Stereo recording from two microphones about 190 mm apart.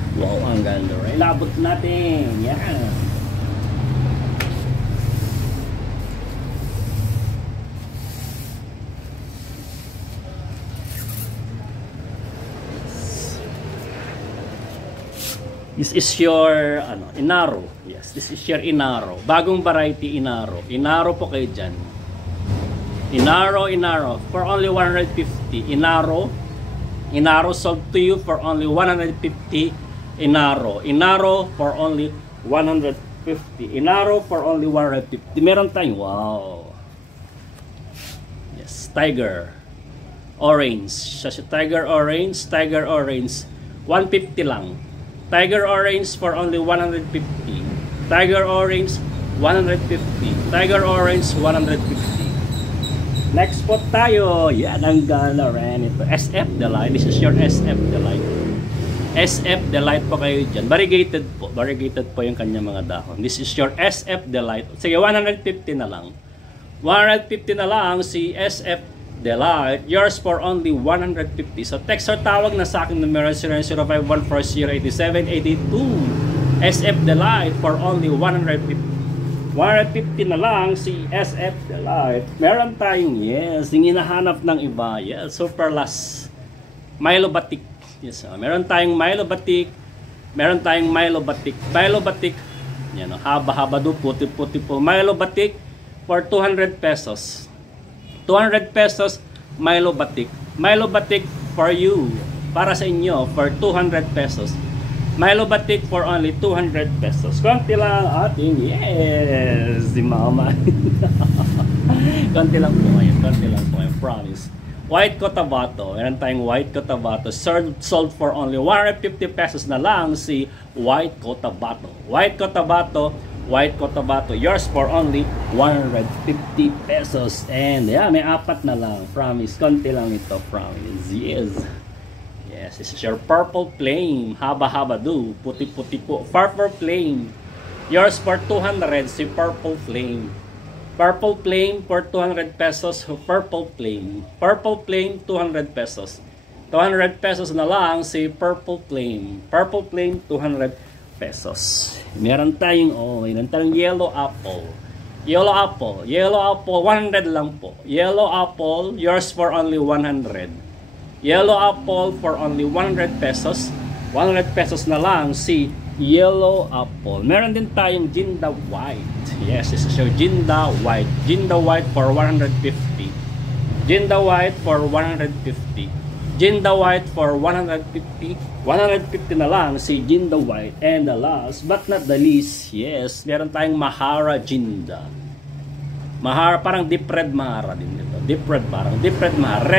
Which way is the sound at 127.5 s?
60° left (ahead or behind).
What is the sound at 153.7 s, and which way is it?
Speech, 10° left (ahead or behind).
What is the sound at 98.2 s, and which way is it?
Speech, centre (ahead or behind).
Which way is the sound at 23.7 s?
Centre (ahead or behind).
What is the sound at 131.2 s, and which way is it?
Speech, 30° left (ahead or behind).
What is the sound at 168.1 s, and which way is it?
Speech, 5° left (ahead or behind).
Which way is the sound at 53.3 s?
10° left (ahead or behind).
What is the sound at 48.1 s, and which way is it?
Speech, centre (ahead or behind).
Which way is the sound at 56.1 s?
5° left (ahead or behind).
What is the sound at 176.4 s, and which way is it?
Speech, centre (ahead or behind).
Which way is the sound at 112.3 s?
25° left (ahead or behind).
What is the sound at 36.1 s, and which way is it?
Speech, 10° left (ahead or behind).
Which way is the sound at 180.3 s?
55° left (ahead or behind).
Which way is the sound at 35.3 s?
35° left (ahead or behind).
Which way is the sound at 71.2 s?
Centre (ahead or behind).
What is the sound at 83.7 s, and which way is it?
Speech, 40° left (ahead or behind).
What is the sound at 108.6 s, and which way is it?
Speech, 25° left (ahead or behind).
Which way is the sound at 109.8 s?
5° left (ahead or behind).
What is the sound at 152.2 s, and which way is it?
Speech, 40° left (ahead or behind).